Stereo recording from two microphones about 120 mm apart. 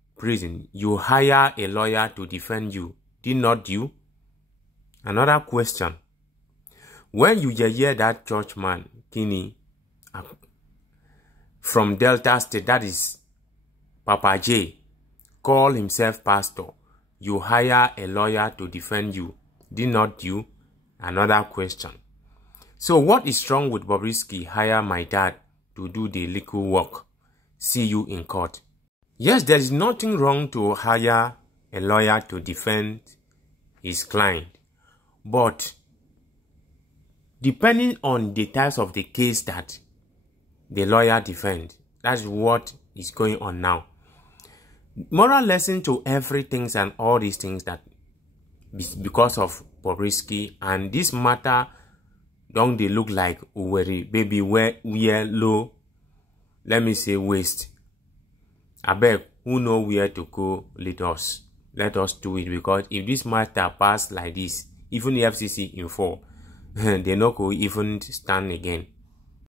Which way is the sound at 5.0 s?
20° left (ahead or behind).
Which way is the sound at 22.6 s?
25° left (ahead or behind).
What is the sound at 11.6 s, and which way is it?
Speech, 15° left (ahead or behind).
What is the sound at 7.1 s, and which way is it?
Speech, 25° left (ahead or behind).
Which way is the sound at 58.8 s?
25° left (ahead or behind).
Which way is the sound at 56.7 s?
20° left (ahead or behind).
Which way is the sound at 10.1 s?
25° left (ahead or behind).